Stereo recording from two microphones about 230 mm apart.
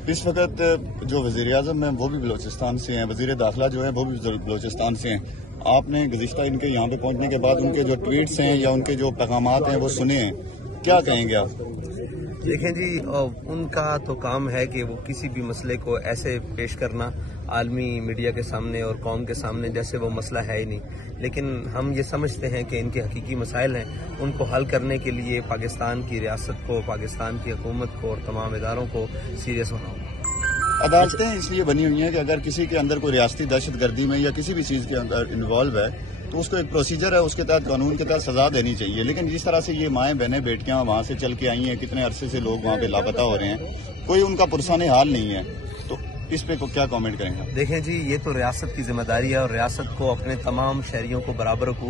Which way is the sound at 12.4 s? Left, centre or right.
Centre.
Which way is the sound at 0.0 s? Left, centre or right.
Left.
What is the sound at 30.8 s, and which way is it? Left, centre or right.
Speech, left.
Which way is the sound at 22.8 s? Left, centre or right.
Right.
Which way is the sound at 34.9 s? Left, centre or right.
Left.